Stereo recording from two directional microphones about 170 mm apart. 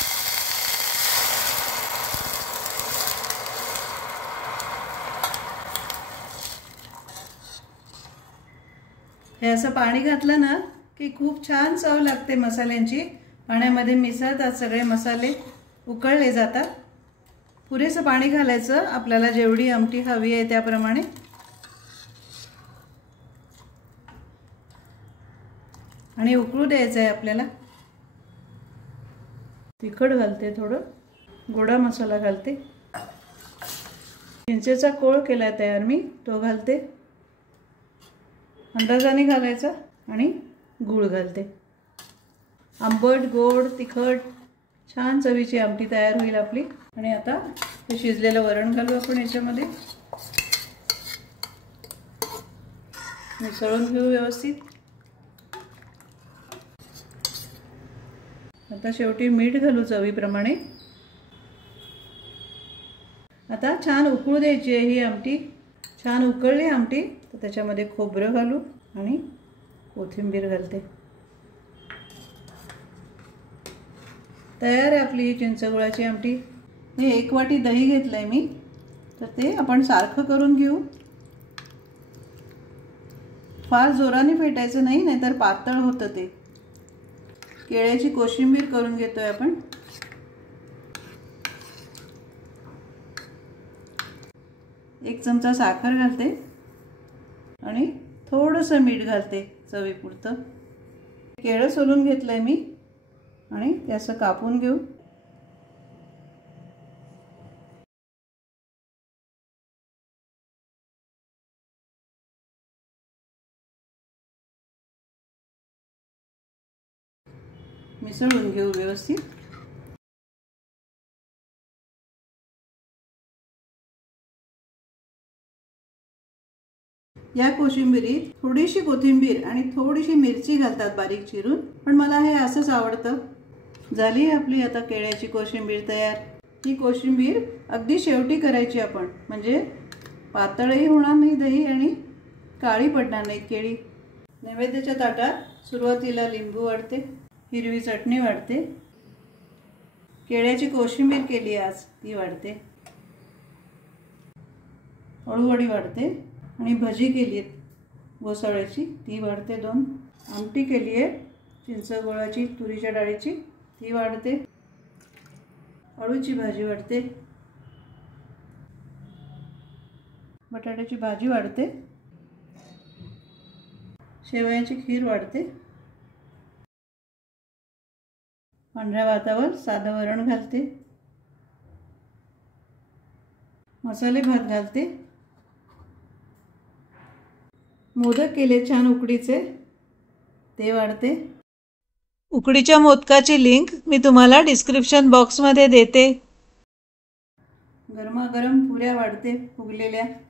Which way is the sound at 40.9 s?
85° right.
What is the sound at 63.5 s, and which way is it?
A woman's voice, 75° right (ahead or behind).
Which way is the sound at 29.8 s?
90° right.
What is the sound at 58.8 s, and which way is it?
Speech, 80° right.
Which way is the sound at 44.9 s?
75° right (ahead or behind).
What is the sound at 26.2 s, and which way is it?
Speech, 75° left (ahead or behind).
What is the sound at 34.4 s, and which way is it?
A woman's voice, 80° right.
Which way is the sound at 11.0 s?
90° left.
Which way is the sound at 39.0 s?
55° right (ahead or behind).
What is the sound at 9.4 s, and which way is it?
A woman's voice, 90° left.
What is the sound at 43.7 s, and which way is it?
Speech, 80° right.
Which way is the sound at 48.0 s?
85° left.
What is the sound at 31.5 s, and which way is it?
A woman's voice, 90° right.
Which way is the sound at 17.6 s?
80° left.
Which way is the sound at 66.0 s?
80° right.